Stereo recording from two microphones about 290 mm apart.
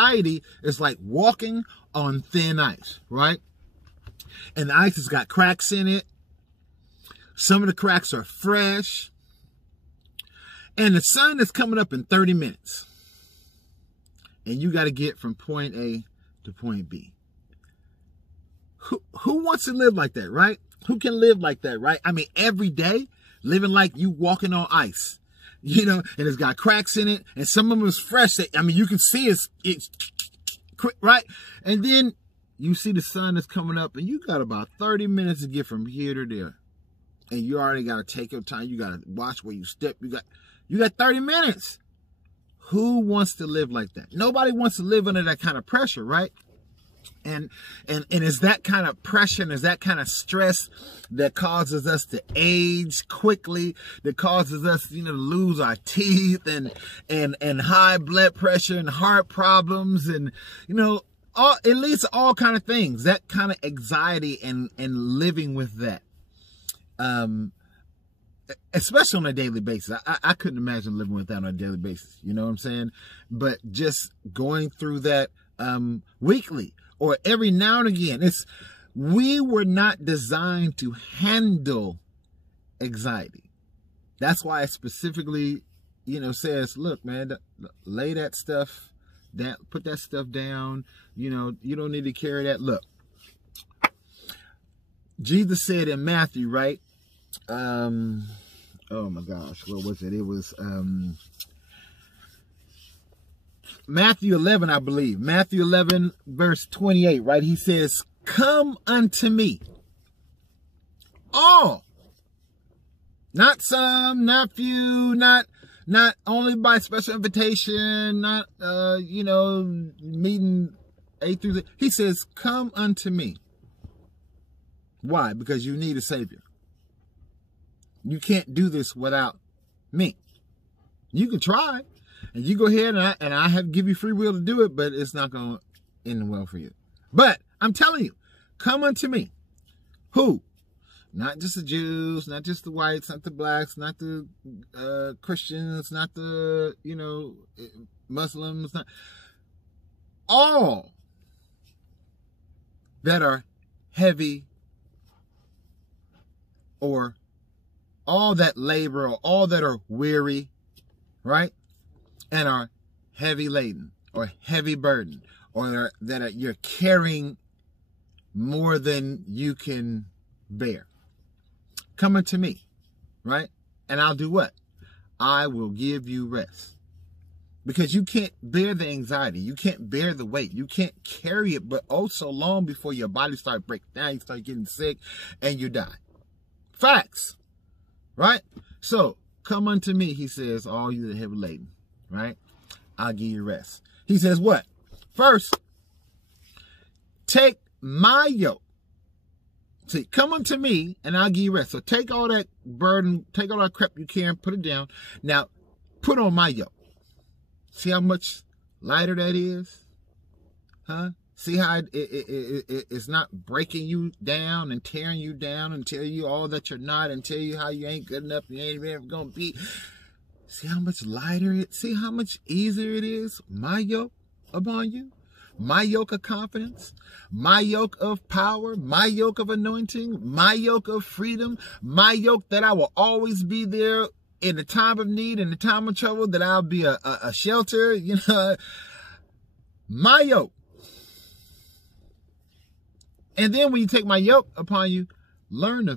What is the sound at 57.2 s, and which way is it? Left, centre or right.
Speech, right.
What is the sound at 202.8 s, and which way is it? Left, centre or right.
Speech, right.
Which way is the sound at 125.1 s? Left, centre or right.
Right.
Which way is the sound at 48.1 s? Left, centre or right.
Right.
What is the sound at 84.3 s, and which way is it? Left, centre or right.
Speech, right.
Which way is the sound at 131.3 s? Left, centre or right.
Right.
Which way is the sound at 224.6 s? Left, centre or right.
Right.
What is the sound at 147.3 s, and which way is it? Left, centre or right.
Speech, right.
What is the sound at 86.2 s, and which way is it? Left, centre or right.
Speech, right.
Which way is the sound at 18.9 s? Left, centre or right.
Right.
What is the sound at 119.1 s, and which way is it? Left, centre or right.
Speech, right.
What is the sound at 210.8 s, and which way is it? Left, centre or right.
Speech, right.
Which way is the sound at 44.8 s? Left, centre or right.
Right.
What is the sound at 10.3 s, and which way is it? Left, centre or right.
Speech, right.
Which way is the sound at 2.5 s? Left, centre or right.
Right.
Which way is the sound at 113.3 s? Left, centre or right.
Right.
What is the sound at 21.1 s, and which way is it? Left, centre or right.
Speech, centre.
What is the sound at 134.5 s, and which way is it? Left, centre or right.
A man's voice, right.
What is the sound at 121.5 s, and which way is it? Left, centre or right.
Speech, right.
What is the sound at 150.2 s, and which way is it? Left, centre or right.
A man's voice, right.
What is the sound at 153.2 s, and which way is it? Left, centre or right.
A man's voice, right.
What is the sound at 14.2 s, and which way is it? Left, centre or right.
Speech, right.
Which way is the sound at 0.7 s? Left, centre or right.
Right.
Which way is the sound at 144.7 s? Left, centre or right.
Right.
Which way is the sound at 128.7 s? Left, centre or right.
Right.